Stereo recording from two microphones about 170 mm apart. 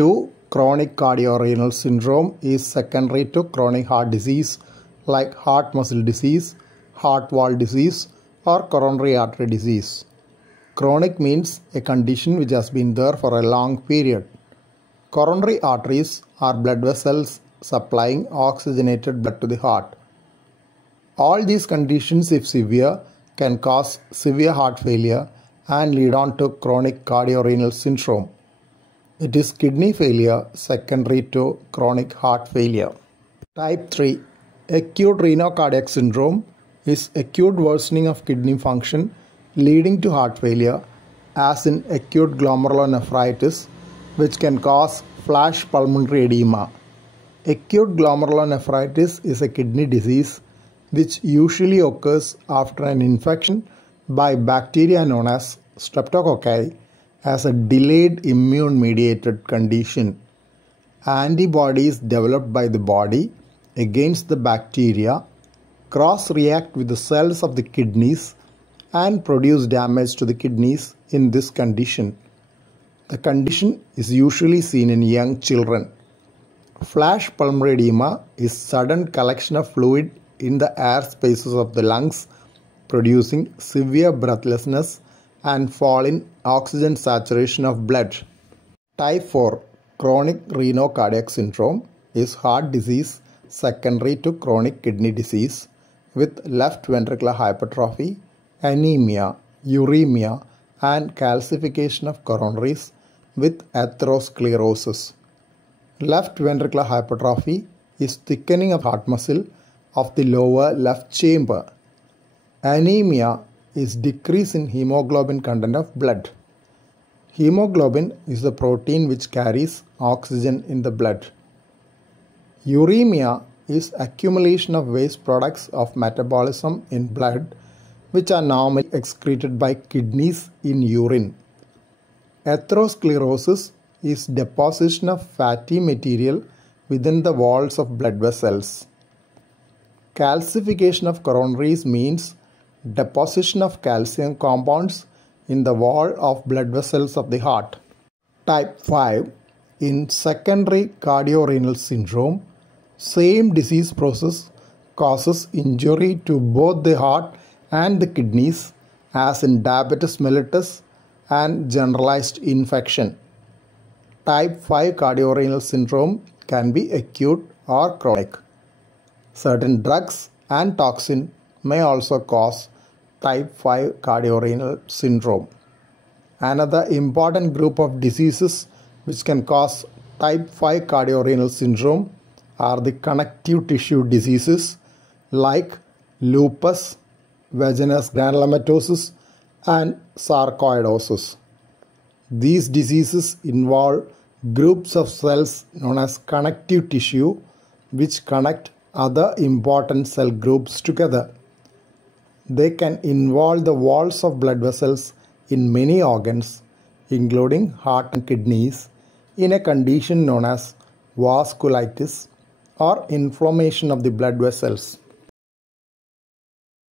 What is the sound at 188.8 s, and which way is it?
Speech, 25° right (ahead or behind).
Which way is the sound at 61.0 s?
15° right (ahead or behind).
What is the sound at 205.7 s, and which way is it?
Speech, 15° right (ahead or behind).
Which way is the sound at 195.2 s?
40° right (ahead or behind).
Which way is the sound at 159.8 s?
20° right (ahead or behind).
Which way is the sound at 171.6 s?
20° right (ahead or behind).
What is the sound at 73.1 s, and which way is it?
Speech, 15° right (ahead or behind).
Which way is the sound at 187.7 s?
45° right (ahead or behind).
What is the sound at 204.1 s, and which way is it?
Speech, 45° right (ahead or behind).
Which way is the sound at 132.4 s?
15° right (ahead or behind).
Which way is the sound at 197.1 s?
20° right (ahead or behind).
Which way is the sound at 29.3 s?
60° right (ahead or behind).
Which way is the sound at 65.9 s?
20° right (ahead or behind).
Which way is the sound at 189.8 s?
45° right (ahead or behind).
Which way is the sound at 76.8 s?
20° right (ahead or behind).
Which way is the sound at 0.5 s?
20° right (ahead or behind).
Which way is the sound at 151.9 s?
30° right (ahead or behind).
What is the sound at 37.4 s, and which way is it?
Speech, 30° right (ahead or behind).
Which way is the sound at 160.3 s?
45° right (ahead or behind).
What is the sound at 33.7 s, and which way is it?
Speech, 65° right (ahead or behind).